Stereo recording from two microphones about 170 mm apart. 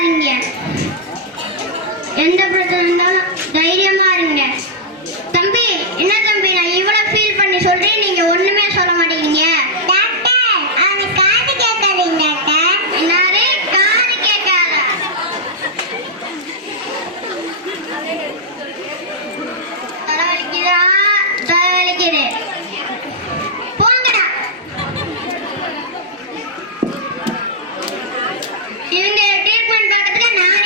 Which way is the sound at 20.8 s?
70° right (ahead or behind).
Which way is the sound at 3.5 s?
75° right (ahead or behind).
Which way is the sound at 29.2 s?
70° right (ahead or behind).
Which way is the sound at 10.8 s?
75° right (ahead or behind).